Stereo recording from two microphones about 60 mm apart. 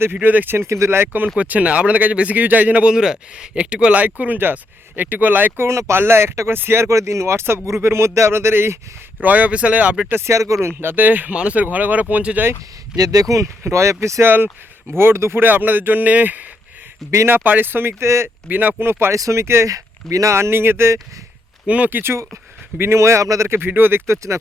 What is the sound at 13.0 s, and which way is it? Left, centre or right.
Speech, right.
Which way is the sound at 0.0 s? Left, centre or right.
Right.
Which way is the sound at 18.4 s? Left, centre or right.
Right.